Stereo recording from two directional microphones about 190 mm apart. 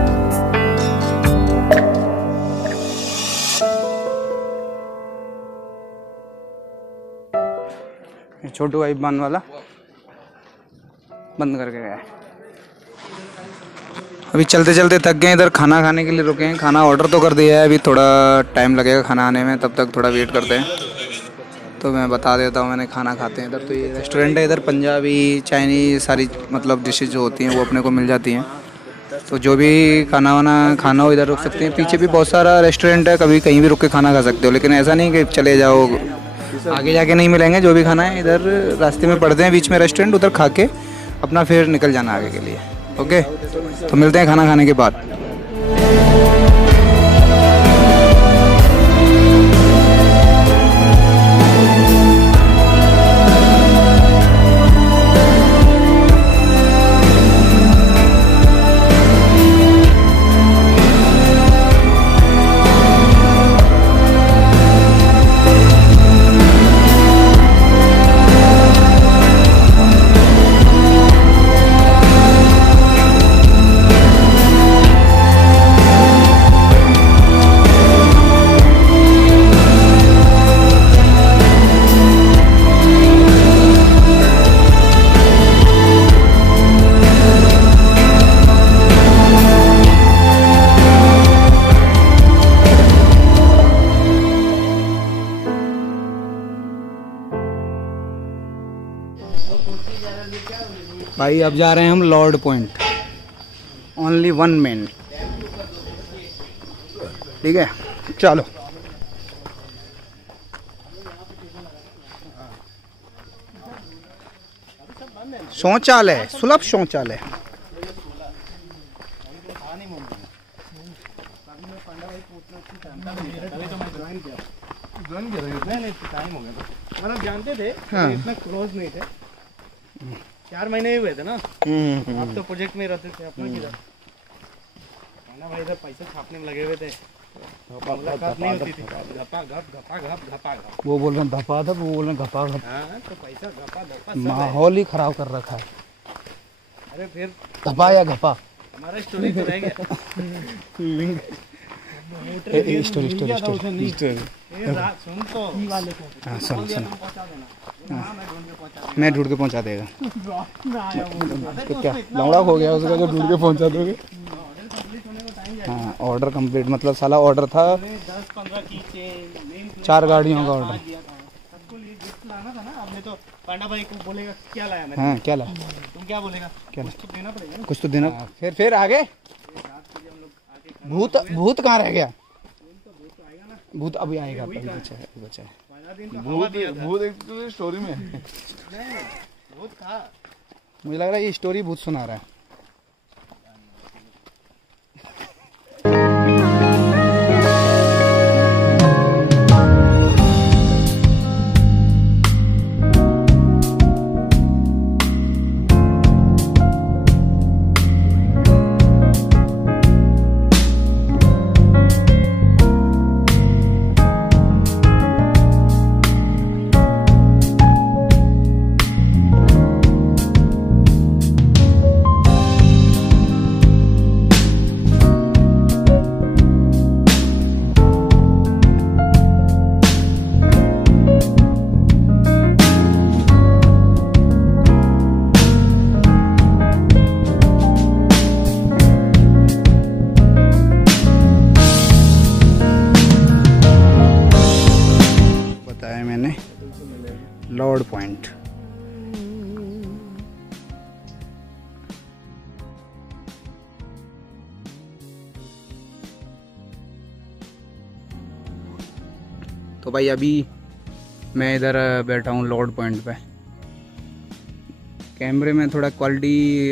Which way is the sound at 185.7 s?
45° right (ahead or behind).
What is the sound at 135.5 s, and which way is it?
Speech, 50° right (ahead or behind).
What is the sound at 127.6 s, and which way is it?
Speech, 60° right (ahead or behind).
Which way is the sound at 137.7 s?
40° right (ahead or behind).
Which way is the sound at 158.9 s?
5° left (ahead or behind).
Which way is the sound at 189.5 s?
50° right (ahead or behind).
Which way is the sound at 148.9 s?
55° right (ahead or behind).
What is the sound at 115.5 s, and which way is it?
Speech, centre (ahead or behind).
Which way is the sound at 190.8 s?
25° right (ahead or behind).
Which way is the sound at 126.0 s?
5° right (ahead or behind).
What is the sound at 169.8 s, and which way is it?
Speech, 20° right (ahead or behind).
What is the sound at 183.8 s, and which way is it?
Speech, 30° right (ahead or behind).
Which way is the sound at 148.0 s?
40° right (ahead or behind).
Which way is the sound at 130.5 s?
55° right (ahead or behind).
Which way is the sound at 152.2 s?
45° right (ahead or behind).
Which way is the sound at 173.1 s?
35° right (ahead or behind).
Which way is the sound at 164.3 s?
40° right (ahead or behind).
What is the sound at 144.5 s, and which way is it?
Speech, 30° right (ahead or behind).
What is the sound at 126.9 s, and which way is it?
Speech, 30° right (ahead or behind).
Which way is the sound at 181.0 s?
25° right (ahead or behind).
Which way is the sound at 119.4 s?
40° right (ahead or behind).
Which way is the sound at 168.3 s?
35° right (ahead or behind).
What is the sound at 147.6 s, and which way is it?
Speech, 25° right (ahead or behind).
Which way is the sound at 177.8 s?
30° right (ahead or behind).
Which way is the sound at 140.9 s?
30° right (ahead or behind).